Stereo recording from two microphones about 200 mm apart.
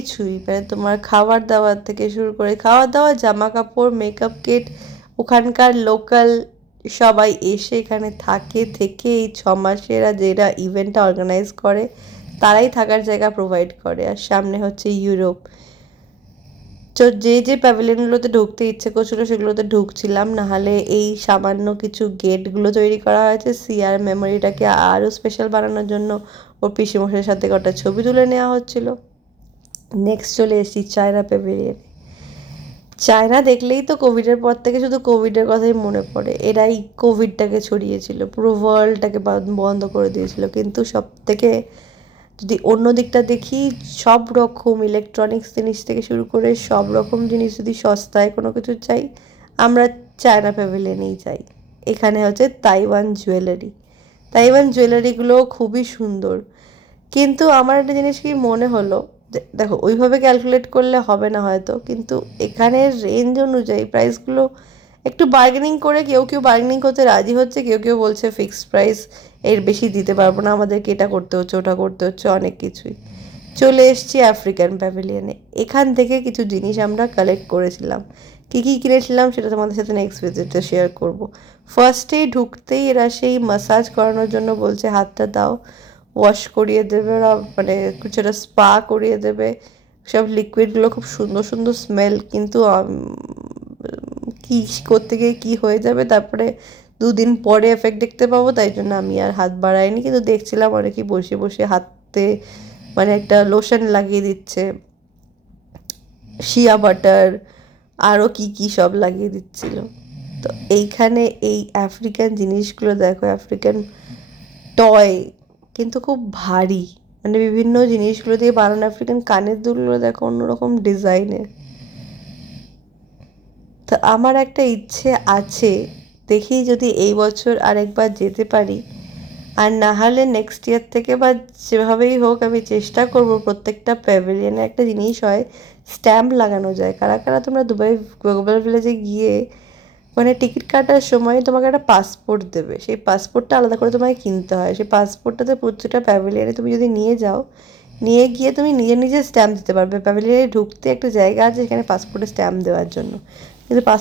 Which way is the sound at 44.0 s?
20° right (ahead or behind).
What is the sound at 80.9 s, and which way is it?
A woman's voice, 30° right (ahead or behind).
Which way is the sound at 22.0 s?
20° right (ahead or behind).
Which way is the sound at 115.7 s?
20° right (ahead or behind).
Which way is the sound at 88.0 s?
20° right (ahead or behind).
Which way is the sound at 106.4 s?
20° right (ahead or behind).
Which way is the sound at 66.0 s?
20° right (ahead or behind).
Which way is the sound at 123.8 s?
20° right (ahead or behind).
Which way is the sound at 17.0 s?
20° right (ahead or behind).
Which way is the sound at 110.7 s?
20° right (ahead or behind).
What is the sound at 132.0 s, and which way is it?
A woman's voice, 20° right (ahead or behind).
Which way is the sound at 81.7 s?
20° right (ahead or behind).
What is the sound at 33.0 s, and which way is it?
Speech, 25° right (ahead or behind).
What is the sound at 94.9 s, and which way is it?
Speech, 20° right (ahead or behind).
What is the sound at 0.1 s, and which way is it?
A woman's voice, 20° right (ahead or behind).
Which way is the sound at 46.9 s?
30° right (ahead or behind).